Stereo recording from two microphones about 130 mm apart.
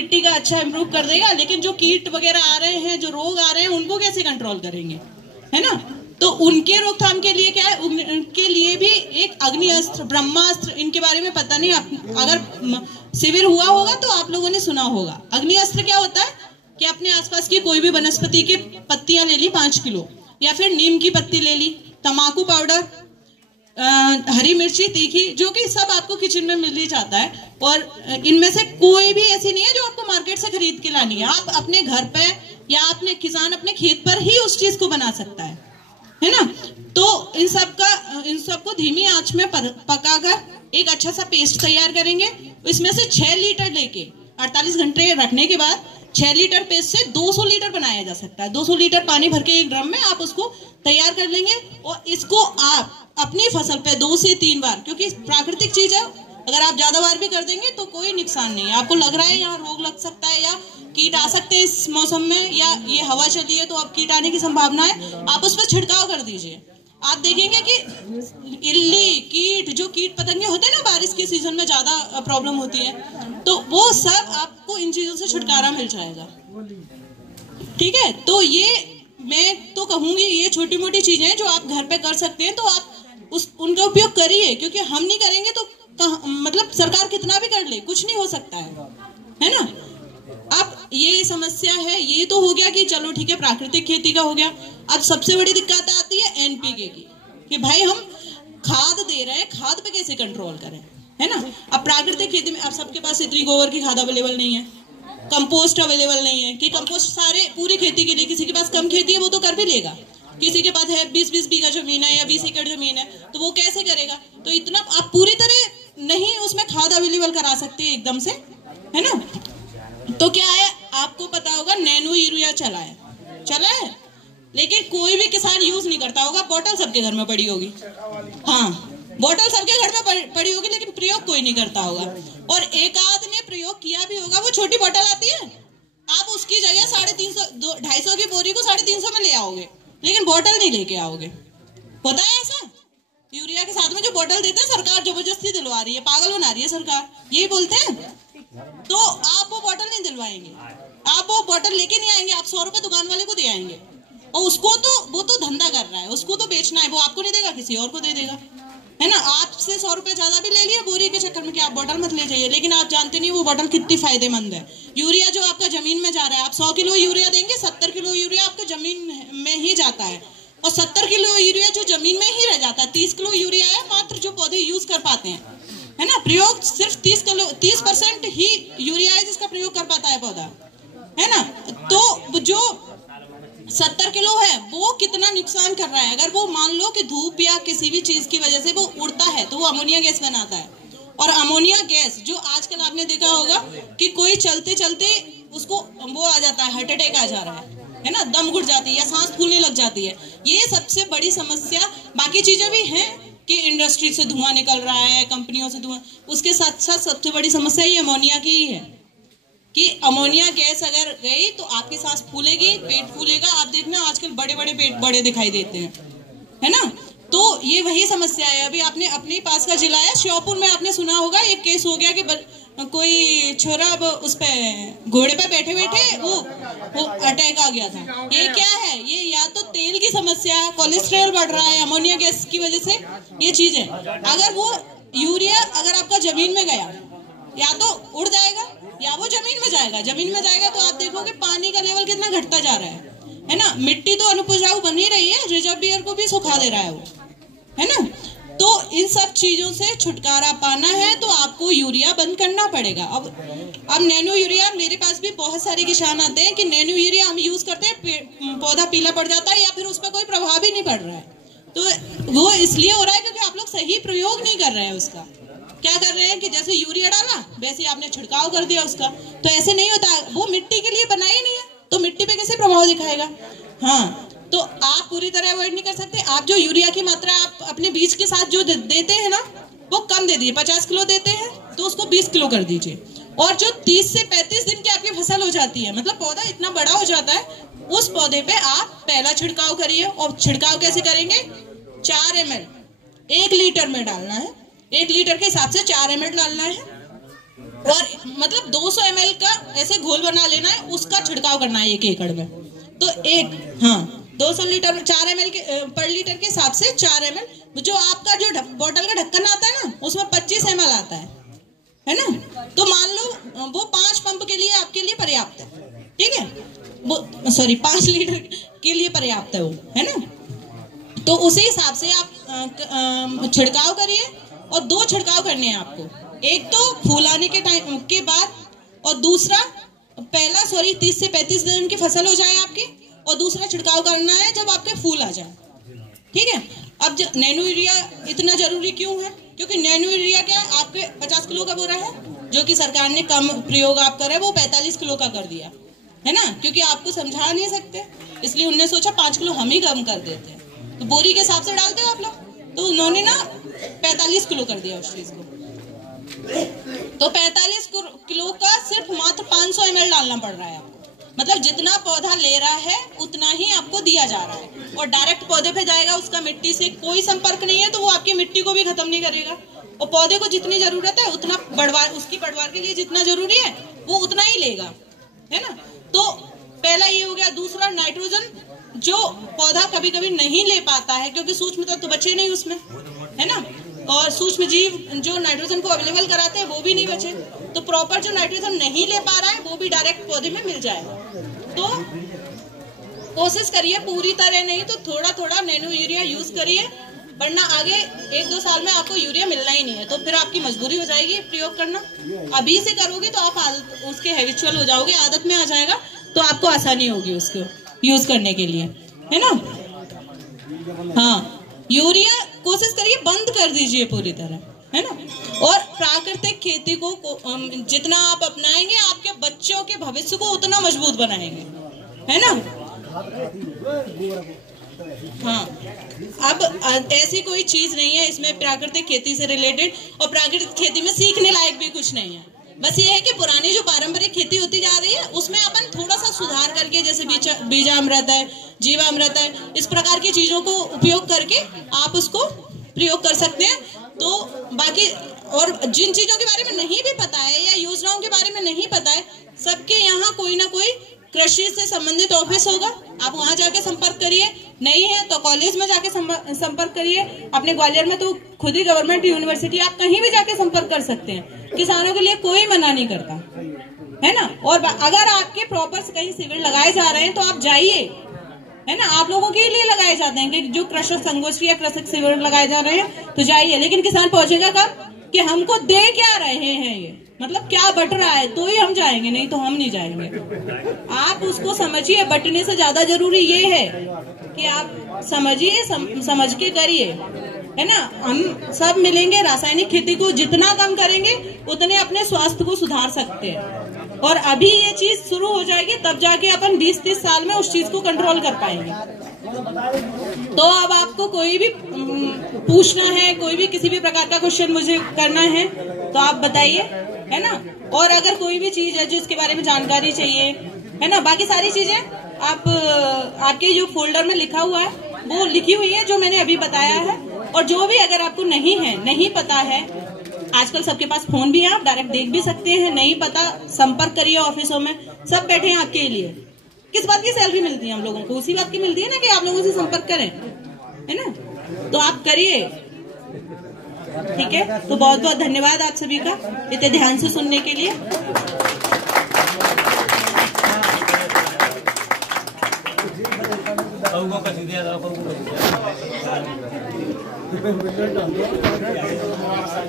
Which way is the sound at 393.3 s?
60° left (ahead or behind).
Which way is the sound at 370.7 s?
60° left (ahead or behind).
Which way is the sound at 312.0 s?
60° left (ahead or behind).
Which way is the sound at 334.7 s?
65° left (ahead or behind).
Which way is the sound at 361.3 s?
65° left (ahead or behind).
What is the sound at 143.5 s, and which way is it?
A woman's voice, 60° left (ahead or behind).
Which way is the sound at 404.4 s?
65° left (ahead or behind).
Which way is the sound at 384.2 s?
65° left (ahead or behind).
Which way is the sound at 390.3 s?
65° left (ahead or behind).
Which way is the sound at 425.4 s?
55° left (ahead or behind).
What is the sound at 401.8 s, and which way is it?
A child's voice, 60° left (ahead or behind).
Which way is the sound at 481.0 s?
50° left (ahead or behind).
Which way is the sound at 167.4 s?
65° left (ahead or behind).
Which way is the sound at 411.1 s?
60° left (ahead or behind).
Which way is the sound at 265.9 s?
55° left (ahead or behind).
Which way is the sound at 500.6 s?
50° left (ahead or behind).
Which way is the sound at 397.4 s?
65° left (ahead or behind).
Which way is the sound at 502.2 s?
55° left (ahead or behind).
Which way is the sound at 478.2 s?
50° left (ahead or behind).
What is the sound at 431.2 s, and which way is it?
Music, 55° left (ahead or behind).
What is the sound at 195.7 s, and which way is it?
A woman's voice, 60° left (ahead or behind).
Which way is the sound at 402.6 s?
90° left.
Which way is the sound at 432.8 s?
55° left (ahead or behind).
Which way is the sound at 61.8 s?
55° left (ahead or behind).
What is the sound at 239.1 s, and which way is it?
A woman's voice, 60° left (ahead or behind).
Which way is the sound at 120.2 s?
60° left (ahead or behind).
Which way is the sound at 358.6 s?
65° left (ahead or behind).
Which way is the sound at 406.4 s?
45° left (ahead or behind).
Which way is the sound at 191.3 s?
60° left (ahead or behind).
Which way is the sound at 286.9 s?
45° left (ahead or behind).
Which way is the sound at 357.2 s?
60° left (ahead or behind).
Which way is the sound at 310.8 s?
60° left (ahead or behind).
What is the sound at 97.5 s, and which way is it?
A woman's voice, 55° left (ahead or behind).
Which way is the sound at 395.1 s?
65° left (ahead or behind).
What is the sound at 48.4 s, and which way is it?
A woman's voice, 60° left (ahead or behind).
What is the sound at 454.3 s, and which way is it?
A woman's voice, 55° left (ahead or behind).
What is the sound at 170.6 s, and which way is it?
A woman's voice, 65° left (ahead or behind).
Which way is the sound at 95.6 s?
55° left (ahead or behind).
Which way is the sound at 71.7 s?
55° left (ahead or behind).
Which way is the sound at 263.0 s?
60° left (ahead or behind).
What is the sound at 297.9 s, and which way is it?
A woman's voice, 55° left (ahead or behind).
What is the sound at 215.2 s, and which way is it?
A child's voice, 55° left (ahead or behind).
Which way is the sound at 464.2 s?
45° left (ahead or behind).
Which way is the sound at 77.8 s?
55° left (ahead or behind).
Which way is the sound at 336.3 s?
60° left (ahead or behind).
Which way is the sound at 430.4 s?
55° left (ahead or behind).